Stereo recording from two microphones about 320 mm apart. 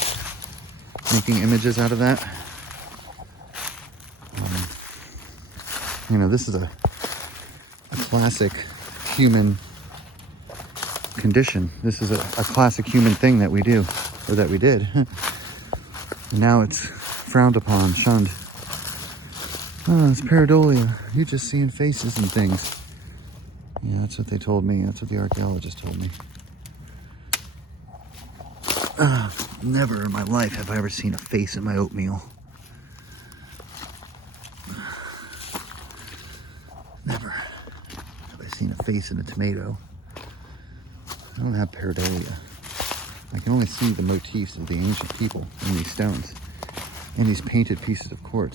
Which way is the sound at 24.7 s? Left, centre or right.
Right.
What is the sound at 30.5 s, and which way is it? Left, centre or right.
Speech, centre.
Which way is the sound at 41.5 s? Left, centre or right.
Centre.